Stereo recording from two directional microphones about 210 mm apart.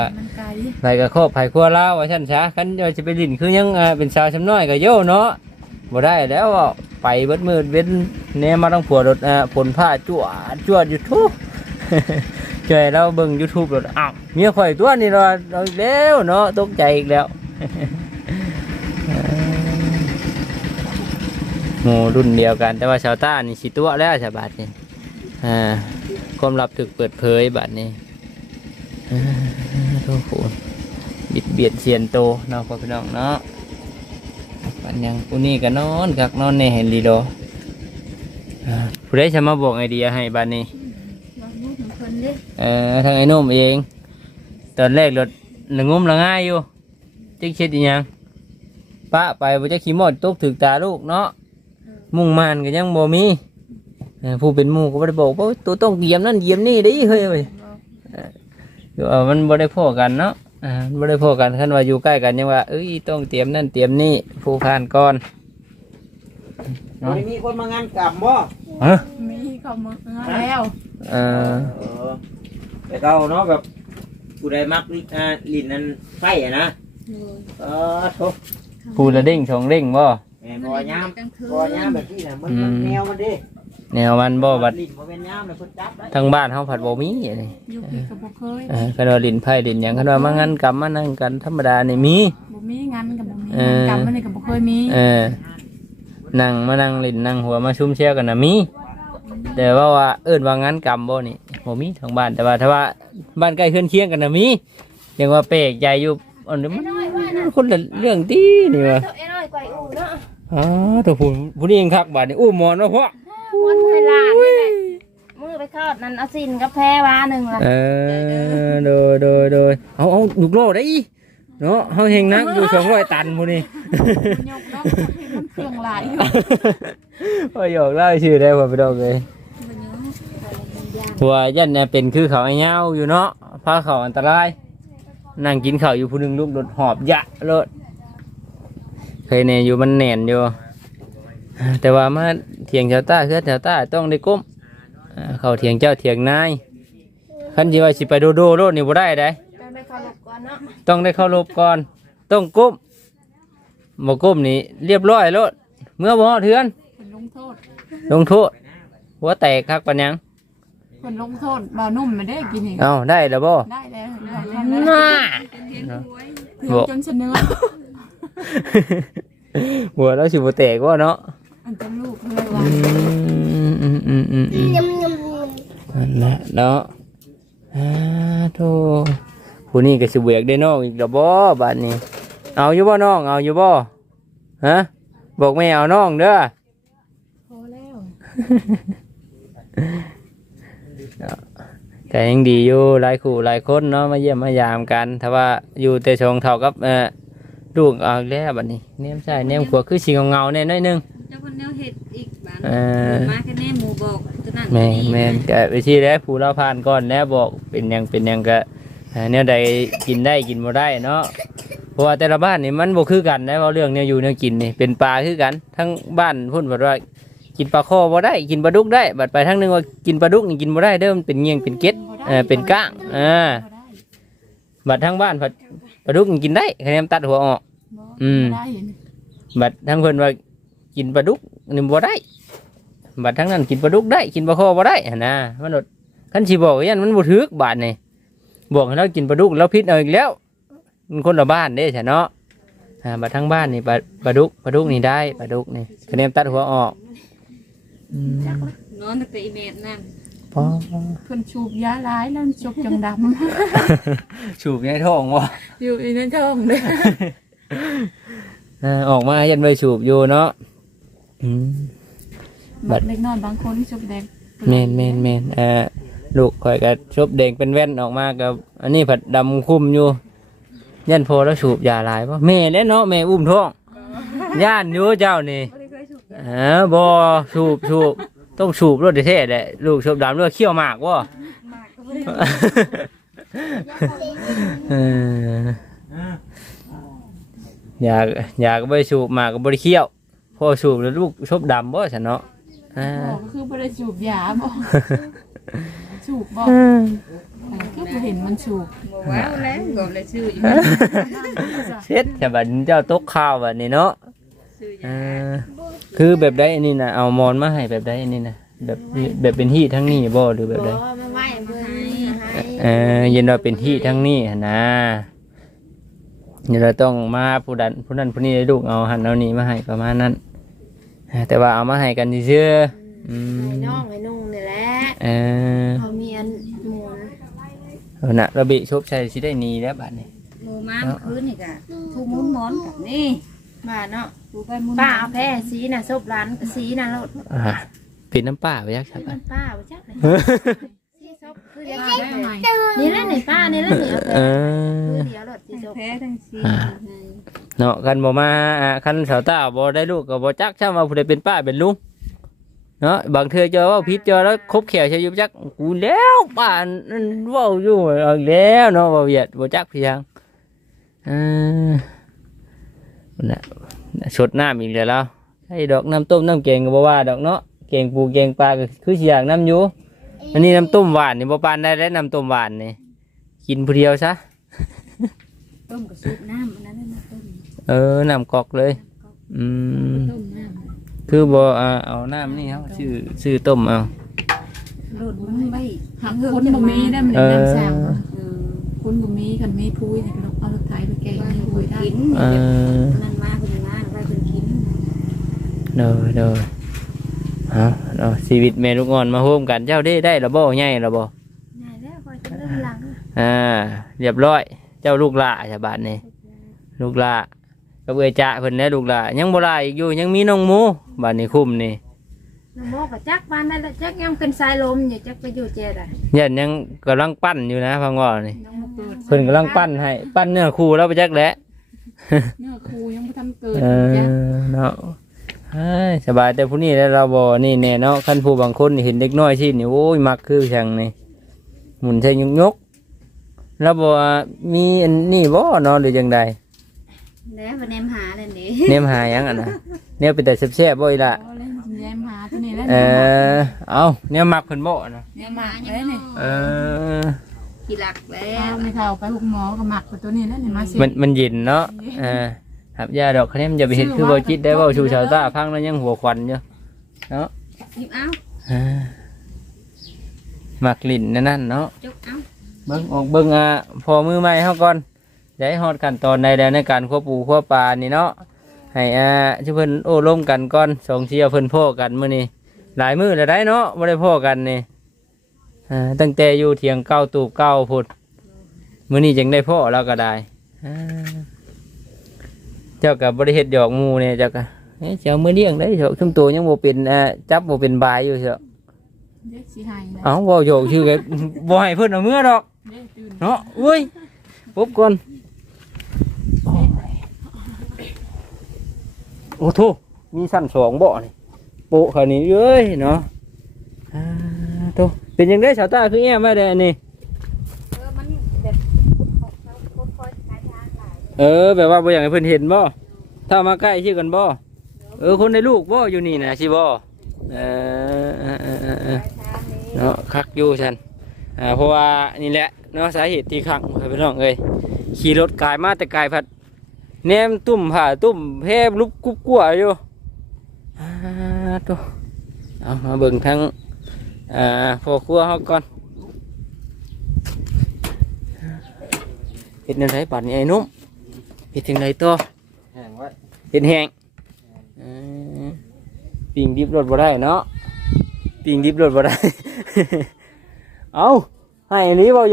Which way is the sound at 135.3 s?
10° right (ahead or behind).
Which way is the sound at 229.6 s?
15° left (ahead or behind).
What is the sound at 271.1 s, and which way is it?
Speech, 5° right (ahead or behind).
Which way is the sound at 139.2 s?
10° right (ahead or behind).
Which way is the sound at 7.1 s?
20° right (ahead or behind).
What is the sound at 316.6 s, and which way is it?
Speech, 15° right (ahead or behind).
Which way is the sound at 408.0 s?
5° right (ahead or behind).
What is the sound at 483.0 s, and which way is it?
Speech, 15° left (ahead or behind).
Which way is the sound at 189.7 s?
10° right (ahead or behind).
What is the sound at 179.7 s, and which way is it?
Speech, 15° right (ahead or behind).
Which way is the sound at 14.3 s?
15° right (ahead or behind).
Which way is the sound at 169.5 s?
25° right (ahead or behind).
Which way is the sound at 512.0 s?
Centre (ahead or behind).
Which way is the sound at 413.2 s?
15° left (ahead or behind).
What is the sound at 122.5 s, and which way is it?
Speech, 25° right (ahead or behind).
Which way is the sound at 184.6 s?
10° right (ahead or behind).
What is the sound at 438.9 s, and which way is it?
A woman's voice, 10° right (ahead or behind).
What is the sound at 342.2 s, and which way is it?
A child's voice, 50° right (ahead or behind).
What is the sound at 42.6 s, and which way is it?
Speech, 20° right (ahead or behind).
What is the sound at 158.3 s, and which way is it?
Speech, 5° left (ahead or behind).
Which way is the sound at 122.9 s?
45° right (ahead or behind).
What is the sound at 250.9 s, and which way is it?
Speech, 5° left (ahead or behind).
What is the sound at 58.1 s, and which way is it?
Roaring cats, 15° right (ahead or behind).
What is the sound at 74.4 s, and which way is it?
Speech, 40° right (ahead or behind).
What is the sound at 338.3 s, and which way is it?
Speech, 20° left (ahead or behind).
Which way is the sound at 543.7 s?
10° right (ahead or behind).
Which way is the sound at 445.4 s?
40° right (ahead or behind).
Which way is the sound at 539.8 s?
5° left (ahead or behind).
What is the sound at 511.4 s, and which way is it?
Speech, 30° right (ahead or behind).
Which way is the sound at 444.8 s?
5° left (ahead or behind).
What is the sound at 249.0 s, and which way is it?
A woman's voice, 50° left (ahead or behind).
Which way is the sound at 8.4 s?
Centre (ahead or behind).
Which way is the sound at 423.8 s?
5° right (ahead or behind).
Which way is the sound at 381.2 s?
5° right (ahead or behind).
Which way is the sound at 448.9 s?
20° right (ahead or behind).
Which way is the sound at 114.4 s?
50° right (ahead or behind).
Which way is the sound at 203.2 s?
50° left (ahead or behind).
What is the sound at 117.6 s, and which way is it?
Speech, 55° right (ahead or behind).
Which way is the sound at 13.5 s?
Centre (ahead or behind).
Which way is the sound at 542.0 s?
5° right (ahead or behind).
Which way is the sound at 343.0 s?
25° left (ahead or behind).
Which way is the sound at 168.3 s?
5° left (ahead or behind).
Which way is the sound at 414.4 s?
15° left (ahead or behind).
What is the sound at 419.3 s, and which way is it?
Speech, 20° right (ahead or behind).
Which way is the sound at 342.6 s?
30° right (ahead or behind).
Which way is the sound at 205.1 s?
10° right (ahead or behind).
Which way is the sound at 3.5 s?
20° right (ahead or behind).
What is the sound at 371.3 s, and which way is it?
Speech, 10° left (ahead or behind).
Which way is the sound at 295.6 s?
5° right (ahead or behind).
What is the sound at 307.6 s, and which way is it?
Speech, 5° left (ahead or behind).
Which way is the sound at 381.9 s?
25° left (ahead or behind).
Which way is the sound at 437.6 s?
50° left (ahead or behind).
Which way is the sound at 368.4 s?
15° right (ahead or behind).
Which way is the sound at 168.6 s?
10° right (ahead or behind).